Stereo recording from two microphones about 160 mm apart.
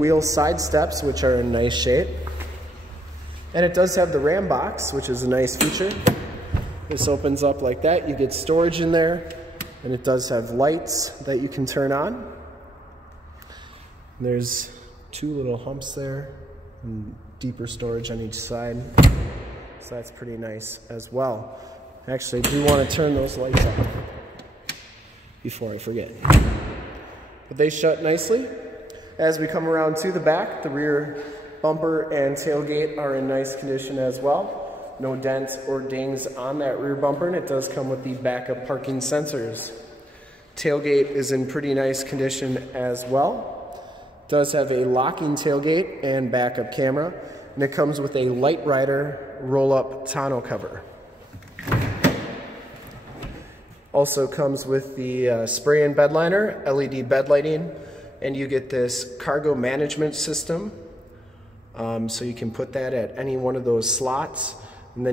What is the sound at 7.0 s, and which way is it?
A man's voice, 35° right (ahead or behind).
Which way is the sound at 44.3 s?
30° right (ahead or behind).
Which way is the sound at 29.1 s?
25° right (ahead or behind).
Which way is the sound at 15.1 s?
35° right (ahead or behind).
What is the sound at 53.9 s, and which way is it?
Speech, 15° right (ahead or behind).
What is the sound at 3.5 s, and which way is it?
A man's voice, 25° right (ahead or behind).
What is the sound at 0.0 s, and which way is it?
A man's voice, 20° right (ahead or behind).